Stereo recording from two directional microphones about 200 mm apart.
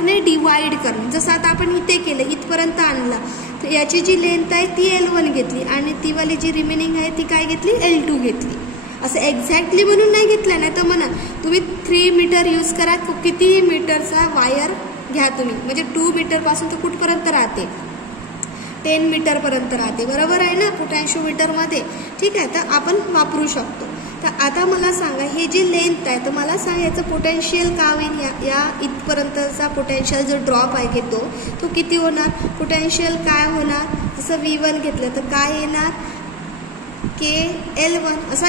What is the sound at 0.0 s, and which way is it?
A woman's voice, 45° left (ahead or behind).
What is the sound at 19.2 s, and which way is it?
A woman's voice, 45° left (ahead or behind).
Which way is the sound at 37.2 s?
50° left (ahead or behind).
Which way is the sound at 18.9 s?
45° left (ahead or behind).